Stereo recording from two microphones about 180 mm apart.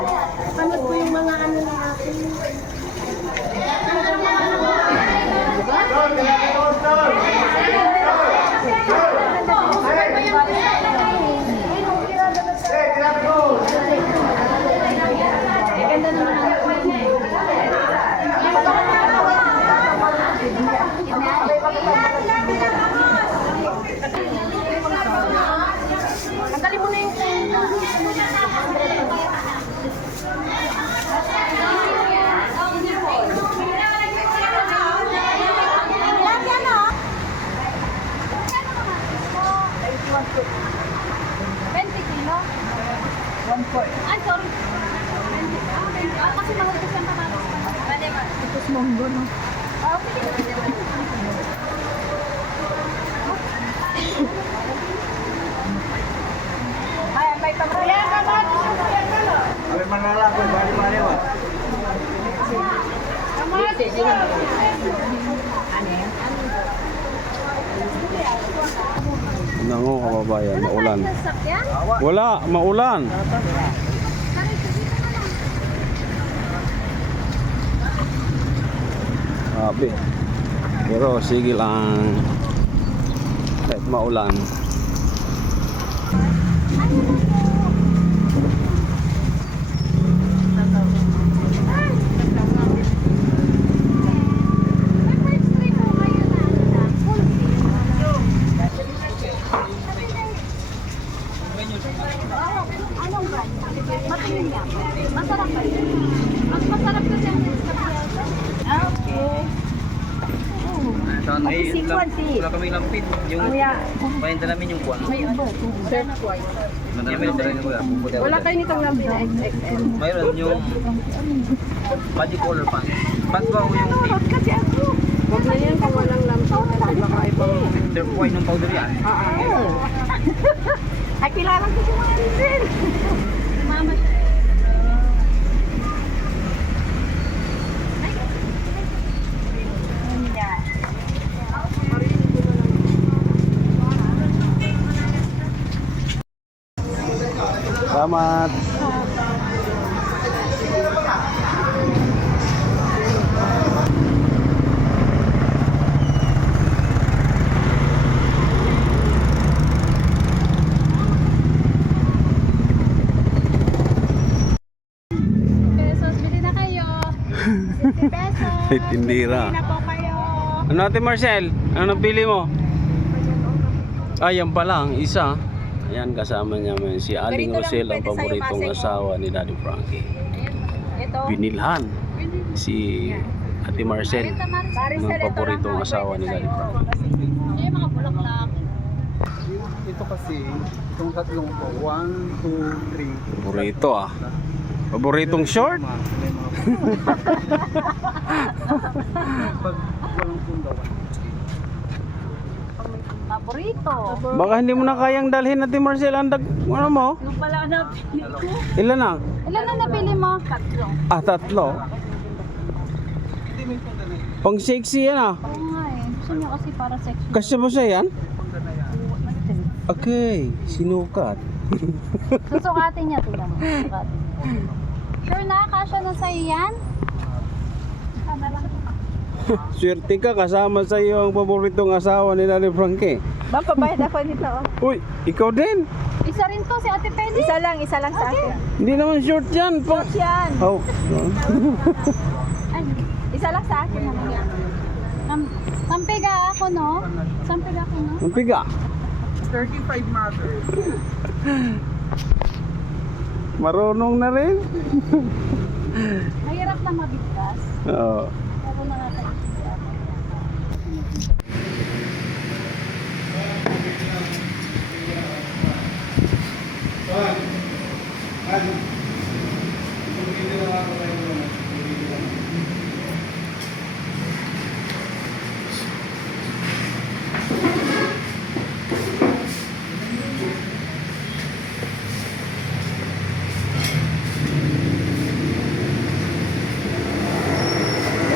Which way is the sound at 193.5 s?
Centre (ahead or behind).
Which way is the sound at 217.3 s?
25° right (ahead or behind).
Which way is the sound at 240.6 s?
15° right (ahead or behind).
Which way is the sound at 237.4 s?
10° left (ahead or behind).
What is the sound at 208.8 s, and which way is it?
Speech, 15° right (ahead or behind).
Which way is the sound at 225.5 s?
20° right (ahead or behind).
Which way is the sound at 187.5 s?
25° right (ahead or behind).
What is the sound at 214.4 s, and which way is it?
Speech, 25° right (ahead or behind).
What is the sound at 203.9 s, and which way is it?
Speech, 15° right (ahead or behind).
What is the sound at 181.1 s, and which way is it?
Speech, 5° right (ahead or behind).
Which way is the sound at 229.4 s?
35° right (ahead or behind).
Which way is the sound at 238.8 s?
15° right (ahead or behind).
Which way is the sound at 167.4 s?
Centre (ahead or behind).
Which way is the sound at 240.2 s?
5° left (ahead or behind).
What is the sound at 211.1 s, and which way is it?
Speech, 10° right (ahead or behind).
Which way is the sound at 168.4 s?
Centre (ahead or behind).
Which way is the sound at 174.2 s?
5° left (ahead or behind).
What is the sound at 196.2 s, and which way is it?
Vehicle, 5° right (ahead or behind).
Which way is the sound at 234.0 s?
5° left (ahead or behind).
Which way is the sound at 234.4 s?
10° right (ahead or behind).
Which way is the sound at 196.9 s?
15° right (ahead or behind).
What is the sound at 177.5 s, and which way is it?
Speech, 10° right (ahead or behind).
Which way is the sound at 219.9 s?
30° right (ahead or behind).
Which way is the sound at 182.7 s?
Centre (ahead or behind).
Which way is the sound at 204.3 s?
Centre (ahead or behind).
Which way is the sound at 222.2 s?
15° right (ahead or behind).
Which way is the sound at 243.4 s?
Centre (ahead or behind).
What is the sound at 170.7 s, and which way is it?
Speech, 5° right (ahead or behind).